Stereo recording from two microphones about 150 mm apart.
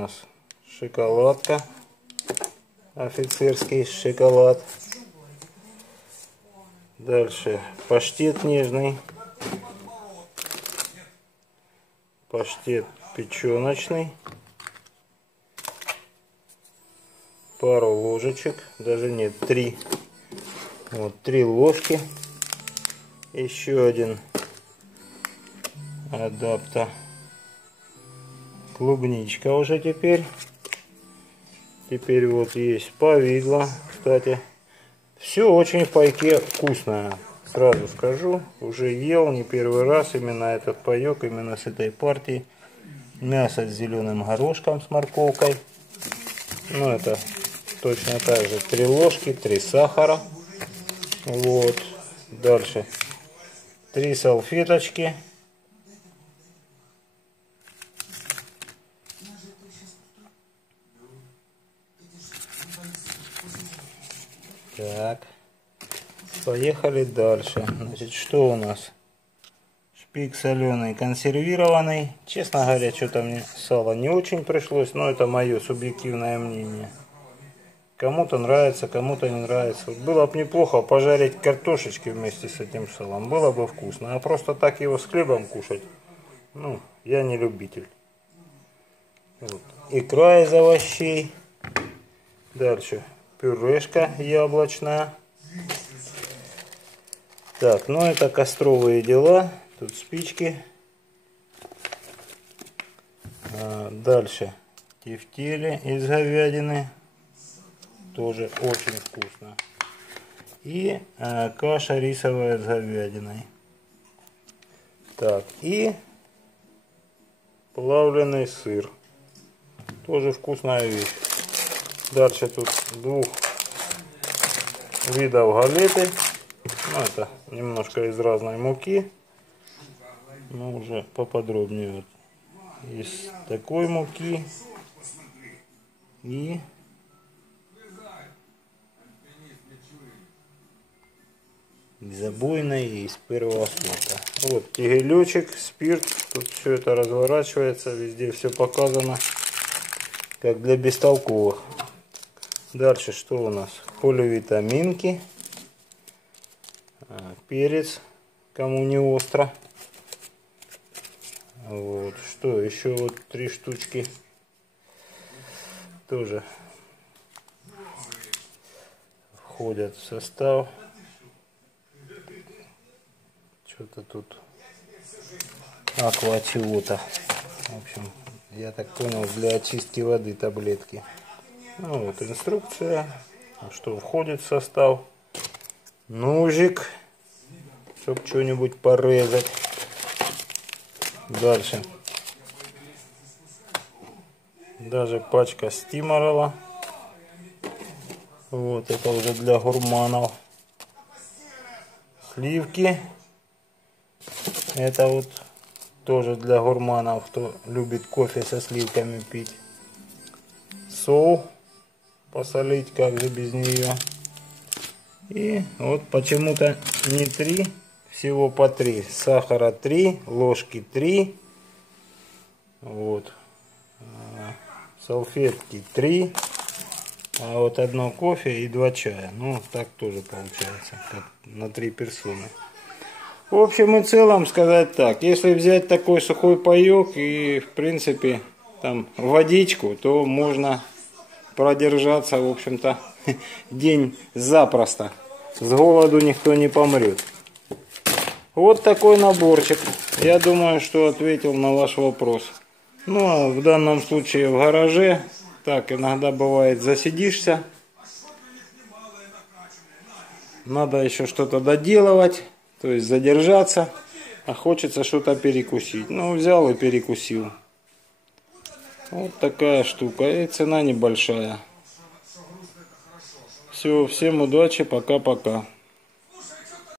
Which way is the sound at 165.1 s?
10° right (ahead or behind).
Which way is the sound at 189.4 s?
35° right (ahead or behind).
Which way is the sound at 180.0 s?
10° right (ahead or behind).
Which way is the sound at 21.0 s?
Centre (ahead or behind).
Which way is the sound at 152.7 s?
Centre (ahead or behind).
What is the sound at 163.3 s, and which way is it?
Speech, 5° right (ahead or behind).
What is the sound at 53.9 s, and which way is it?
Speech, 5° left (ahead or behind).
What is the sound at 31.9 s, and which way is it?
Speech, 5° right (ahead or behind).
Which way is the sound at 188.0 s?
5° right (ahead or behind).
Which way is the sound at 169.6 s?
Centre (ahead or behind).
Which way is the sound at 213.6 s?
30° right (ahead or behind).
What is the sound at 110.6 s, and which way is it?
Speech, centre (ahead or behind).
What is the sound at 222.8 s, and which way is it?
Speech, 5° right (ahead or behind).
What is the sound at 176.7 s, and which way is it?
Speech, 15° right (ahead or behind).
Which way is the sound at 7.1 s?
Centre (ahead or behind).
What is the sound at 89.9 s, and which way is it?
Speech, centre (ahead or behind).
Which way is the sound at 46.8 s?
5° right (ahead or behind).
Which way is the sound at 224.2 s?
10° right (ahead or behind).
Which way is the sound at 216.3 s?
15° right (ahead or behind).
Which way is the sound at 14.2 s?
25° right (ahead or behind).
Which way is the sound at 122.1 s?
10° right (ahead or behind).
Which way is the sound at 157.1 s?
Centre (ahead or behind).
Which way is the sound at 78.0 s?
Centre (ahead or behind).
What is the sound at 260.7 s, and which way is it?
Speech, 5° left (ahead or behind).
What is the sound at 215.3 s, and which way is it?
Speech, centre (ahead or behind).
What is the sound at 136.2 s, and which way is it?
Speech, centre (ahead or behind).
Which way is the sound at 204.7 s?
Centre (ahead or behind).